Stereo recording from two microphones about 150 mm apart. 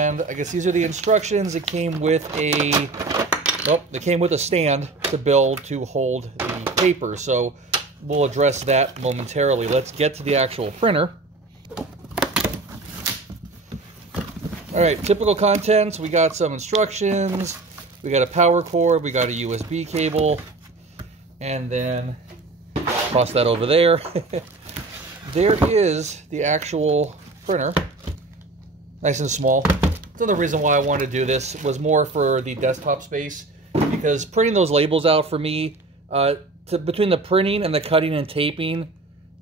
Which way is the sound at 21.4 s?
50° right (ahead or behind).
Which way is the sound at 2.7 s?
25° right (ahead or behind).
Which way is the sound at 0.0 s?
55° right (ahead or behind).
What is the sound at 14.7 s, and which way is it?
Speech, 50° right (ahead or behind).